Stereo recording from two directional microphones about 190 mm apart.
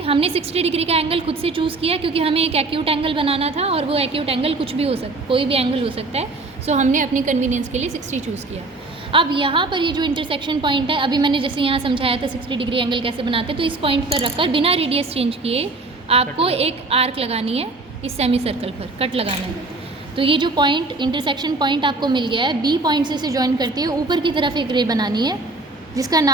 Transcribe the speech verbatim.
हमने साठ डिग्री का एंगल खुद से चूज़ किया क्योंकि हमें एक एक्यूट एंगल बनाना था और वो एक्यूट एंगल कुछ भी हो सकता, कोई भी एंगल हो सकता है। सो हमने अपनी कन्वीनियंस के लिए साठ चूज़ किया। अब यहाँ पर ये जो इंटरसेक्शन पॉइंट है, अभी मैंने जैसे यहाँ समझाया था साठ डिग्री एंगल कैसे बनाते हैं, तो इस पॉइंट पर रखकर बिना रेडियस चेंज किए आपको एक आर्क लगानी है इस सेमी सर्कल पर, कट लगाना है। तो ये जो पॉइंट इंटरसेक्शन पॉइंट आपको मिल गया है, बी पॉइंट से इसे ज्वाइन करते हुए ऊपर की तरफ एक रे बनानी है जिसका नाम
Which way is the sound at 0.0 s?
30° right (ahead or behind).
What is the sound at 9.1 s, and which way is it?
A woman's voice, 25° right (ahead or behind).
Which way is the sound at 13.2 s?
30° right (ahead or behind).